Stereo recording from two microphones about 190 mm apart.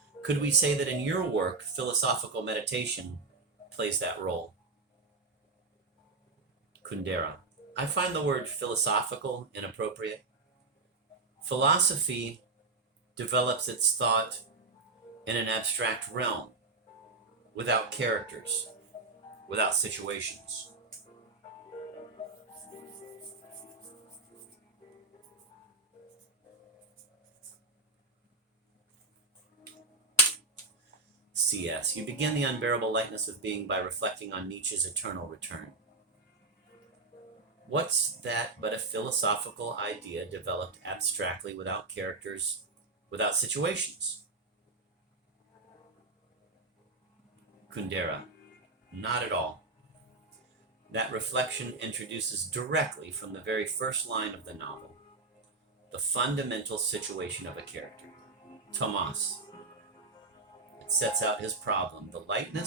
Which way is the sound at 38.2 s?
65° right (ahead or behind).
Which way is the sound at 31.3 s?
70° right (ahead or behind).